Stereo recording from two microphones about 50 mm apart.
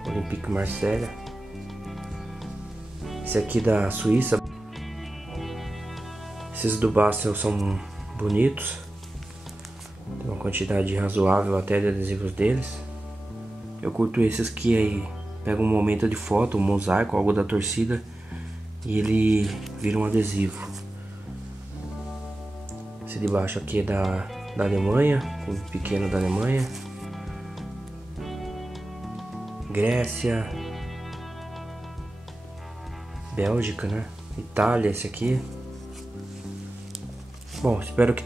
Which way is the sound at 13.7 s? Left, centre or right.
Right.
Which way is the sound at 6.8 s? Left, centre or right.
Right.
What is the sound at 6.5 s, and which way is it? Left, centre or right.
Music, right.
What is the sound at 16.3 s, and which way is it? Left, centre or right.
Speech, right.